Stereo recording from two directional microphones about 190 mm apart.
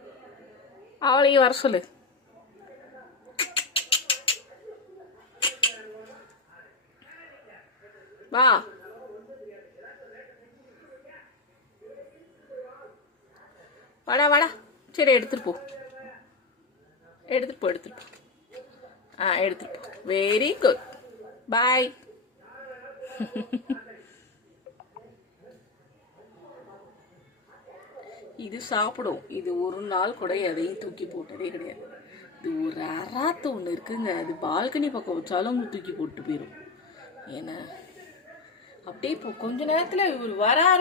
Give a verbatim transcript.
आवळी वर्षल बा வாடா வாடா சரி எடுத்துட்டு போ எடுத்துட்டு போ எடுத்துட்டு போ ஆ எடுத்துட்டு போ வெரி குட் பை இது சாப்பிடும் இது ஒரு நாள் கூட எதையும் தூக்கி போட்டதே கிடையாது இது ஒரு அராத்து ஒன்று இருக்குங்க அது பால்கனி பக்கம் வச்சாலும் தூக்கி போட்டு போயிடும் ஏன்னா அப்படியே இப்போ கொஞ்ச நேரத்தில் இவர் வர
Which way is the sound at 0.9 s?
20° left (ahead or behind).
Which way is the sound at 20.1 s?
25° left (ahead or behind).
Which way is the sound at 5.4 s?
25° left (ahead or behind).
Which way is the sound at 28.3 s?
25° left (ahead or behind).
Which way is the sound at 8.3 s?
25° left (ahead or behind).